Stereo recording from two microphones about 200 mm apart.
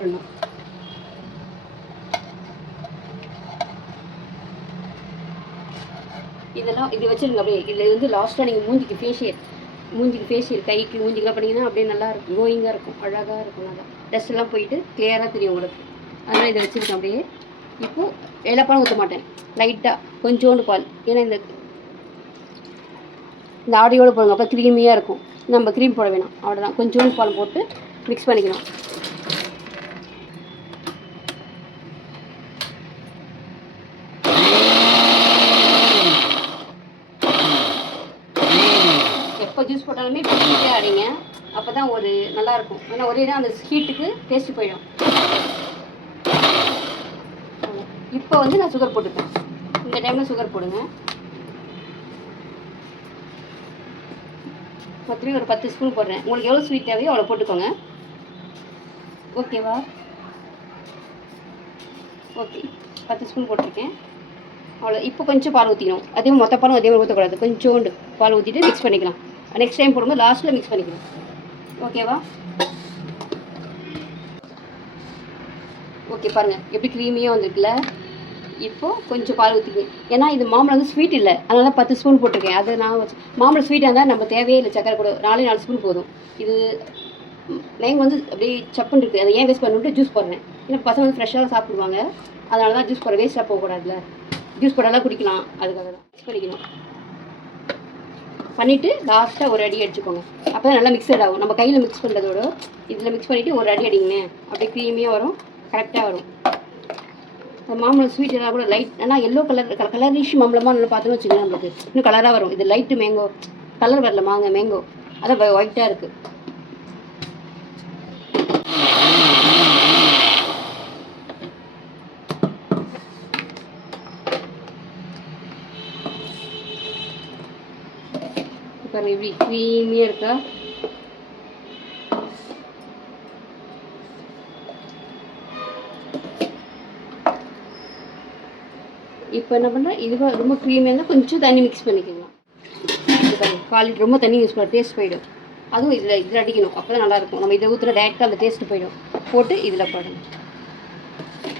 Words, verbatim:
இதெல்லாம் இது வச்சுருங்க அப்படியே. இதில் வந்து லாஸ்ட்டாக நீங்கள் மூஞ்சிக்கு ஃபேஷியல் மூஞ்சிக்கு ஃபேஷியல் கைக்கு மூஞ்சிக்கெலாம் பண்ணிங்கன்னா அப்படியே நல்லா இருக்கும், க்ளோயிங்காக இருக்கும், அழகாக இருக்கும், நல்லா டஸ்ட்டெல்லாம் போயிட்டு கிளியராக தெரியும் உங்களுக்கு. அதனால் இதை வச்சுருக்கேன் அப்படியே. இப்போது எல்லா பாலும் ஊற்ற மாட்டேன், லைட்டாக கொஞ்சோண்டு பால். ஏன்னா இந்த இந்த ஆடையோடு போடுங்க, அப்போ க்ரீமியாக இருக்கும். நம்ம க்ரீம் போட வேணாம், அவ்வளோதான். கொஞ்சோண்டு பால் போட்டு மிக்ஸ் பண்ணிக்கணும். எப்போ ஜூஸ் போட்டாலுமே பிடிச்சிட்டே அடிங்க, அப்போ தான் ஒரு நல்லாயிருக்கும். ஏன்னா ஒரே தான் அந்த ஹீட்டுக்கு டேஸ்ட்டு போயிடும். இப்போ வந்து நான் சுகர் போட்டுப்பேன். இந்த டைமில் சுகர் போடுங்க. மொத்தமே ஒரு பத்து ஸ்பூன் போடுறேன். உங்களுக்கு எவ்வளோ ஸ்வீட் தேவையோ அவ்வளோ போட்டுக்கோங்க. ஓகேவா? ஓகே, பத்து ஸ்பூன் போட்டிருக்கேன். அவ்வளோ. இப்போ கொஞ்சம் பால் ஊற்றிக்கணும். அதே மொத்த பாலும் அதே மாதிரி ஊற்றக்கூடாது. கொஞ்சோண்டு பால் ஊற்றிட்டு மிக்ஸ் பண்ணிக்கலாம். நெக்ஸ்ட் டைம் போடும்போது லாஸ்ட்டில் மிக்ஸ் பண்ணிக்கலாம். ஓகேவா? ஓகே, பாருங்கள் எப்படி க்ரீமியாக வந்துருக்குல்ல. இப்போது கொஞ்சம் பால் ஊற்றிக்கணும். ஏன்னா இது மாம்பழம் வந்து ஸ்வீட் இல்லை, அதனால தான் பத்து ஸ்பூன் போட்டிருக்கேன். அது நான் மாம்பழம் ஸ்வீட்டாக இருந்தால் நம்ம தேவையே இல்லை, சக்கரை கூட நாலே நாலு ஸ்பூன் போதும். இது மேங்கோ வந்து அப்படியே சப்புன்னு இருக்குது, அதை ஏன் வேஸ்ட் பண்ணிவிட்டு ஜூஸ் போடுறேன். ஏன்னா பசங்க வந்து ஃப்ரெஷ்ஷாக சாப்பிடுவாங்க, அதனால தான் ஜூஸ் போட வேஸ்ட்டாக போகக்கூடாதுல. ஜூஸ் போட்டாலாம் குடிக்கலாம், அதுக்காக தான் மிக்ஸ் பண்ணிக்கணும். பண்ணிவிட்டு லாஸ்ட்டாக ஒரு அடி அடிச்சுக்கோங்க. அப்போ தான் நல்லா மிக்சட் ஆகும். நம்ம கையில் மிக்ஸ் பண்ணுறதோட இதில் மிக்ஸ் பண்ணிவிட்டு ஒரு அடி அடிங்கண்ணே, அப்படியே க்ரீமியாக வரும், கரெக்டாக வரும். மாம்பழம் ஸ்வீட் எல்லாம் கூட லைட், ஆனால் எல்லோ கலர் கலரிஷ் மாம்பழமாக நல்லா பார்த்தோன்னு வச்சுக்கலாம், நம்மளுக்கு இன்னும் கலராக வரும். இது லைட்டு மேங்கோ கலர் வரல, மாங்க மேங்கோ அதான் ஒயிட்டாக இருக்குது. பாருங்க இப்படி க்ரீமியாக இருக்கா. இப்போ என்ன பண்ணுறேன், இதுவாக ரொம்ப க்ரீமியாக இருந்தால் கொஞ்சம் தண்ணி மிக்ஸ் பண்ணிக்கலாம். இது பாருங்கள், கால் ரொம்ப தண்ணி யூஸ் பண்ண டேஸ்ட் போயிடும். அதுவும் இதில் இதில் அடிக்கணும், அப்போ தான் நல்லாயிருக்கும். நம்ம இதை ஊற்றுற டேரெக்டாக அந்த டேஸ்ட்டு போயிடும். போட்டு இதில் போடணும்.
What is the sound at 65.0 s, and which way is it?
A woman's voice, 35° left (ahead or behind).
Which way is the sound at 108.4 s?
35° left (ahead or behind).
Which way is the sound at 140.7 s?
30° left (ahead or behind).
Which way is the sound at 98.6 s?
35° left (ahead or behind).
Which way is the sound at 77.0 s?
20° left (ahead or behind).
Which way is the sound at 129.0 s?
25° left (ahead or behind).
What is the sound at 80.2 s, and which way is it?
A woman's voice, 30° left (ahead or behind).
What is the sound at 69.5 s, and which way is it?
A woman's voice, 40° left (ahead or behind).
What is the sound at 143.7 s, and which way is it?
A woman's voice, 40° left (ahead or behind).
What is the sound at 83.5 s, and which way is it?
A woman's voice, 35° left (ahead or behind).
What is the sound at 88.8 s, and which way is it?
A woman's voice, 30° left (ahead or behind).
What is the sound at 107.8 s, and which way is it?
A woman's voice, 30° left (ahead or behind).